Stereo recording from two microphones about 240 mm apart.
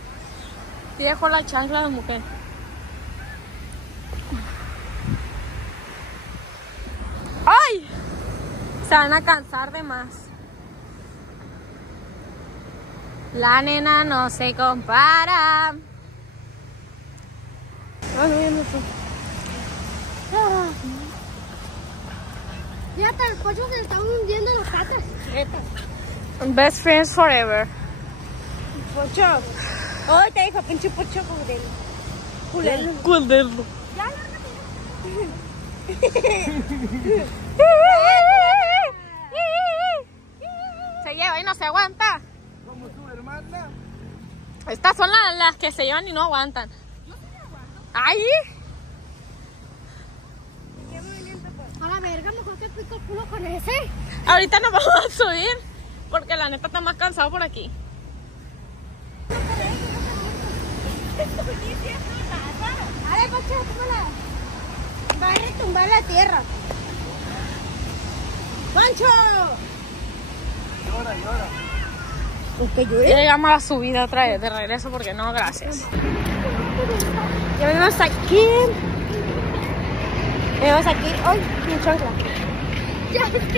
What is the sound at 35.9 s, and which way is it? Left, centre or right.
Speech, left.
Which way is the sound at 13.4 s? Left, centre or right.
Centre.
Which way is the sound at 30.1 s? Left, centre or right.
Left.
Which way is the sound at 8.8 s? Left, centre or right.
Centre.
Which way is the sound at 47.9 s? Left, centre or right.
Centre.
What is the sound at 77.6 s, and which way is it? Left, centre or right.
Speech, centre.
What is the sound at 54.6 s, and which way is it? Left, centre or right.
A woman's voice, left.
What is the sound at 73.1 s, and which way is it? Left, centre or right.
Speech, centre.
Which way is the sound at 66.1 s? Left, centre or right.
Right.